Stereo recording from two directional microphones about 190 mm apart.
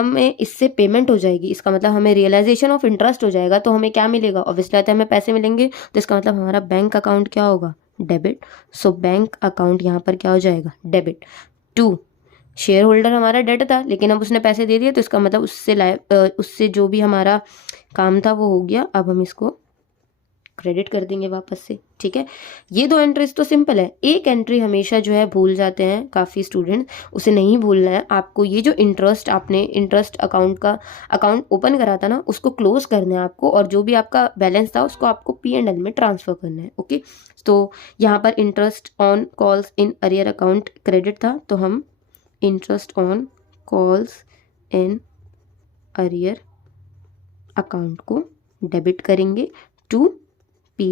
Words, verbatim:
हमें इससे पेमेंट हो जाएगी, इसका मतलब हमें रियलाइजेशन ऑफ इंटरेस्ट हो जाएगा, तो हमें क्या मिलेगा, ऑब्वियसली आते हमें पैसे मिलेंगे, तो इसका मतलब हमारा बैंक अकाउंट क्या होगा, डेबिट। सो बैंक अकाउंट यहाँ पर क्या हो जाएगा, डेबिट। टू, शेयर होल्डर हमारा डेट था लेकिन अब उसने पैसे दे दिए, तो इसका मतलब उससे लाइफ उससे जो भी हमारा काम था वो हो गया, अब हम इसको क्रेडिट कर देंगे वापस से। ठीक है, ये दो एंट्रीज तो सिंपल है। एक एंट्री हमेशा जो है भूल जाते हैं काफ़ी स्टूडेंट, उसे नहीं भूलना है आपको। ये जो इंटरेस्ट आपने इंटरेस्ट अकाउंट का अकाउंट ओपन करा था ना, उसको क्लोज करना है आपको, और जो भी आपका बैलेंस था उसको आपको पी एंड एल में ट्रांसफर करना है। ओके, तो यहाँ पर interest on calls in arrear account credit था, तो हम interest on calls in arrear account को डेबिट करेंगे टू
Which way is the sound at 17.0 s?
50° left (ahead or behind).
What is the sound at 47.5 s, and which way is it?
Speech, 50° left (ahead or behind).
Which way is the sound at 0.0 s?
45° left (ahead or behind).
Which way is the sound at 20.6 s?
40° left (ahead or behind).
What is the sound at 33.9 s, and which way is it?
Speech, 50° left (ahead or behind).